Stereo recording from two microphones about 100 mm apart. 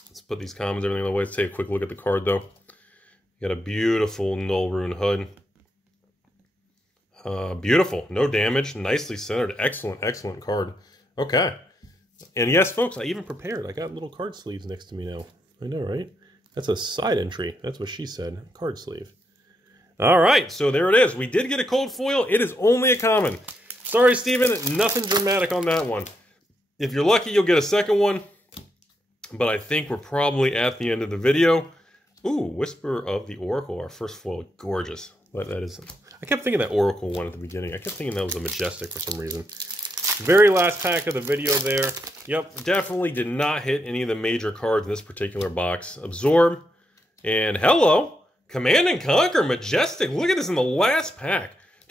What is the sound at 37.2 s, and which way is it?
Speech, 25° left (ahead or behind).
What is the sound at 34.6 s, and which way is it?
Speech, 5° left (ahead or behind).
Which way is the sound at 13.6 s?
40° right (ahead or behind).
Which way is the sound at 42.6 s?
15° left (ahead or behind).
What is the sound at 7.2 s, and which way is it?
Speech, 5° left (ahead or behind).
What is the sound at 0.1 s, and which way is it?
Speech, centre (ahead or behind).